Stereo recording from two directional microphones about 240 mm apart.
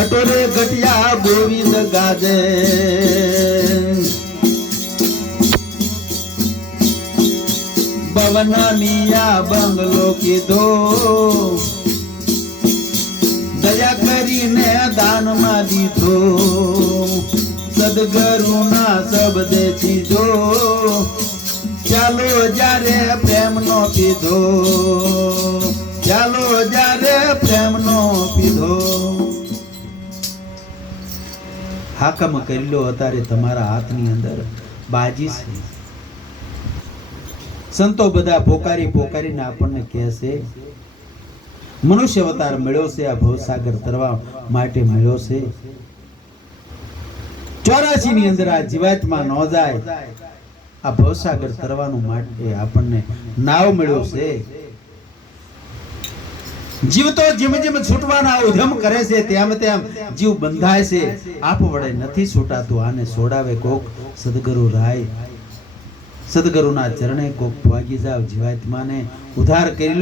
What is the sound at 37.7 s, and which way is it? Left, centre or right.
A man's voice, left.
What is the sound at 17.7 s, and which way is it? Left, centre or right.
Music, left.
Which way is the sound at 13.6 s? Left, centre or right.
Left.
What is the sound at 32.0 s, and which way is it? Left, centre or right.
A man's voice, left.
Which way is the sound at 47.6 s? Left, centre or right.
Left.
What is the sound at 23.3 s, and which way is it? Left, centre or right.
Music, left.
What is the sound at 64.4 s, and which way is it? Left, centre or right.
A man's voice, left.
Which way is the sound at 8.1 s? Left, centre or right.
Left.